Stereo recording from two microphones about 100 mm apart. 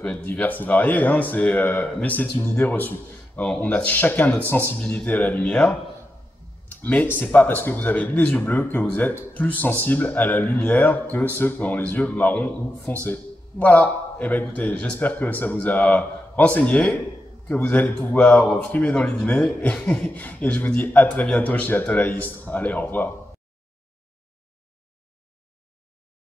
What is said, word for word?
peut être diverses et variées, hein, c'est, euh, mais c'est une idée reçue. On a chacun notre sensibilité à la lumière, mais c'est pas parce que vous avez les yeux bleus que vous êtes plus sensible à la lumière que ceux qui ont les yeux marrons ou foncés. Voilà. Et ben écoutez, j'espère que ça vous a renseigné, que vous allez pouvoir frimer dans les dîners, et, et je vous dis à très bientôt chez Atoll à Istres. Allez, au revoir.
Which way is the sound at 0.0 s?
15° left (ahead or behind).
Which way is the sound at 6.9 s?
15° left (ahead or behind).